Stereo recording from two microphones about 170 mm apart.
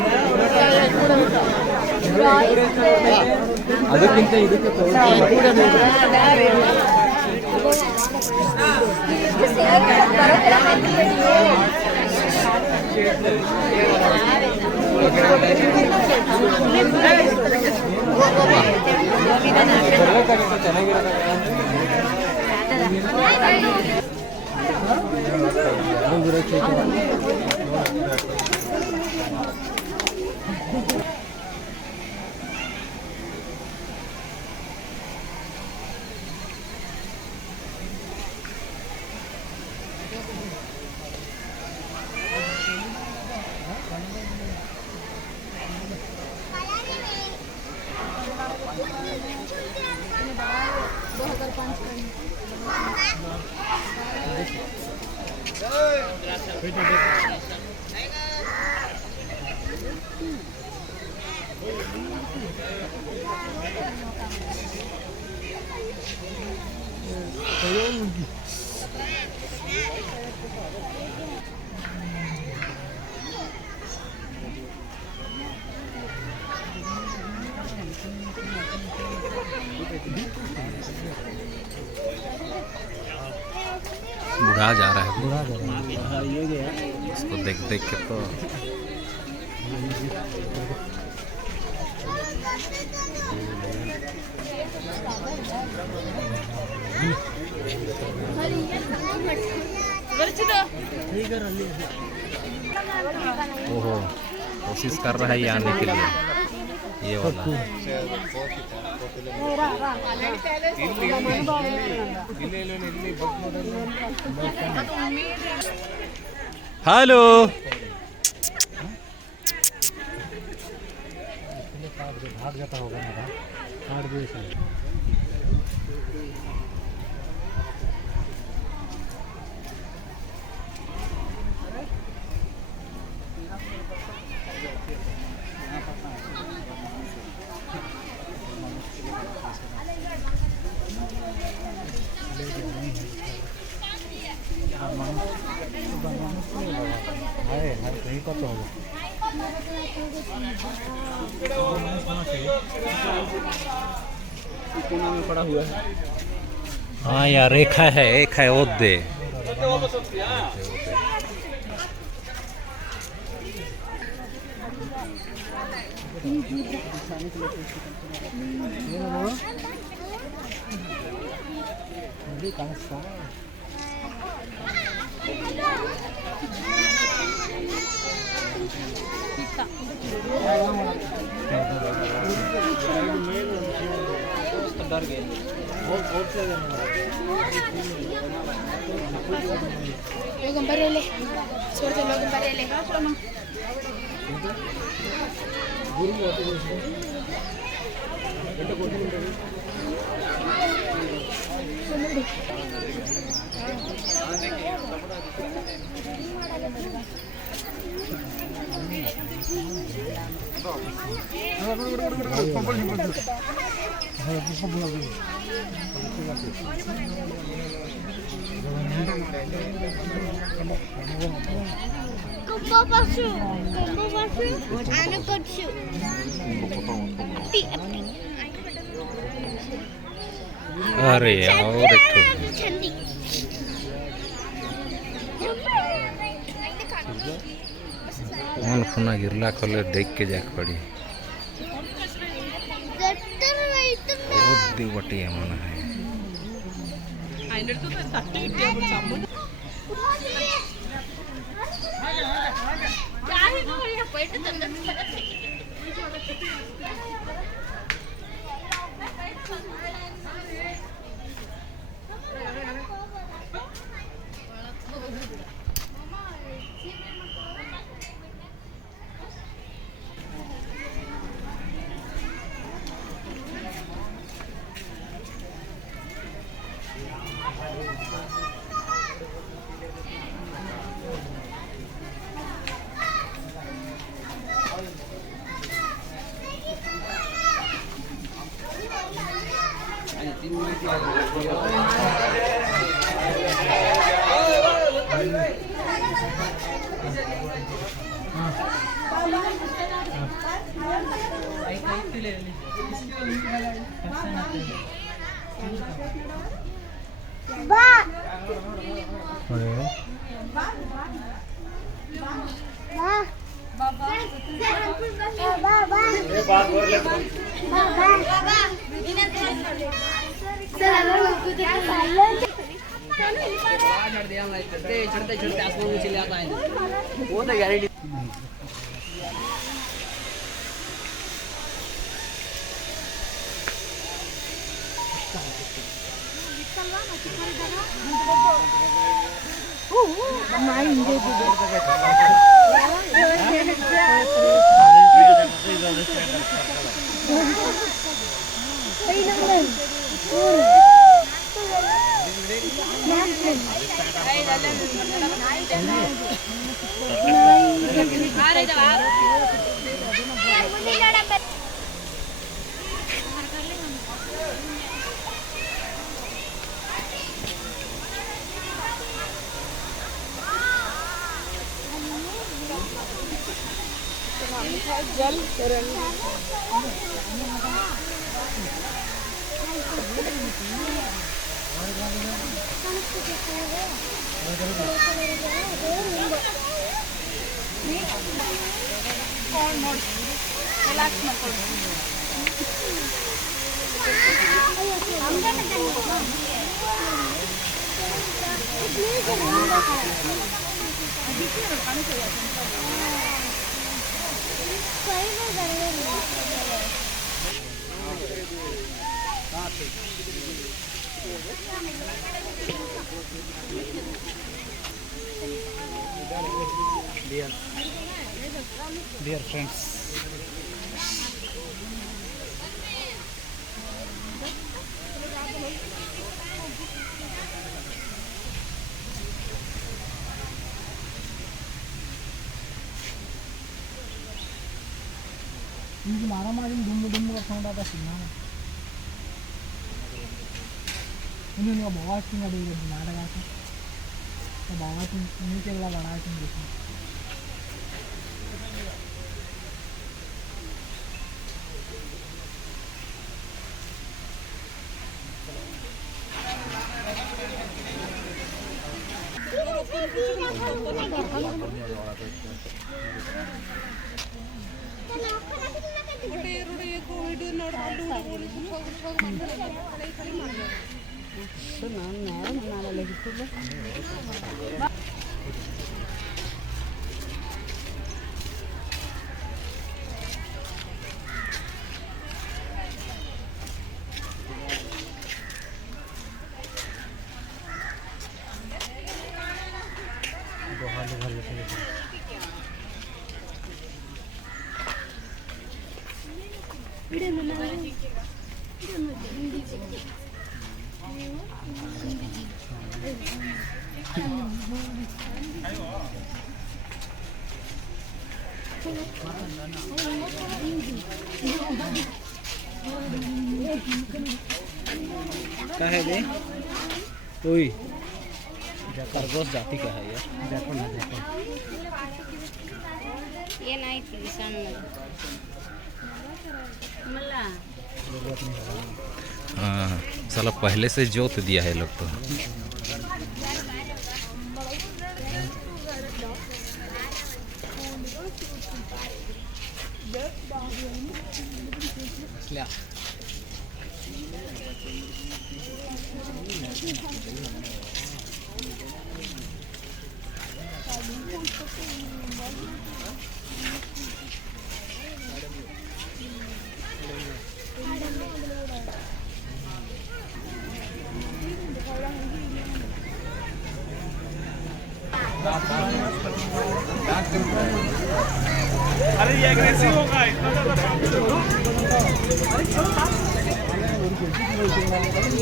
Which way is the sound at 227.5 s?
50° left (ahead or behind).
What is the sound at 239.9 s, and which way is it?
Speech, 10° left (ahead or behind).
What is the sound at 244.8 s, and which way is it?
Speech, 5° left (ahead or behind).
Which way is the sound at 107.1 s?
10° right (ahead or behind).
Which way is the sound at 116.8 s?
Centre (ahead or behind).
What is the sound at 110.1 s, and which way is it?
Speech, 40° right (ahead or behind).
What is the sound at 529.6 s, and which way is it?
A man's voice, centre (ahead or behind).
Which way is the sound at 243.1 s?
70° left (ahead or behind).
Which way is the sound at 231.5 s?
60° left (ahead or behind).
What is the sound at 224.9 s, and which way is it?
Speech, 65° left (ahead or behind).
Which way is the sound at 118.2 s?
Centre (ahead or behind).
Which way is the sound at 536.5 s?
65° left (ahead or behind).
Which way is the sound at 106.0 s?
55° left (ahead or behind).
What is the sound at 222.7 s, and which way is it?
Speech, 45° left (ahead or behind).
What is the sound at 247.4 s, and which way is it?
Speech, 45° left (ahead or behind).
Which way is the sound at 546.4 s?
45° left (ahead or behind).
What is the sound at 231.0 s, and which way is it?
Speech, 5° left (ahead or behind).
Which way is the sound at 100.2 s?
40° left (ahead or behind).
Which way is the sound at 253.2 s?
45° left (ahead or behind).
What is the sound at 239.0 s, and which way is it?
Speech, centre (ahead or behind).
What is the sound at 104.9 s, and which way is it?
Speech, 5° right (ahead or behind).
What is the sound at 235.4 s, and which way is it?
Dog, 55° left (ahead or behind).